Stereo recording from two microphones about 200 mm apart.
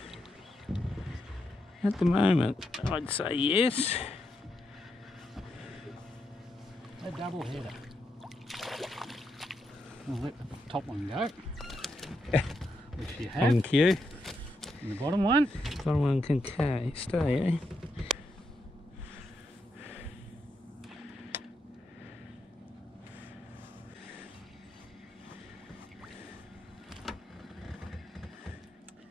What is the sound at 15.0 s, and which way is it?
Speech, 20° right (ahead or behind).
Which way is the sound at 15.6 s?
Centre (ahead or behind).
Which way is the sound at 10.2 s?
25° right (ahead or behind).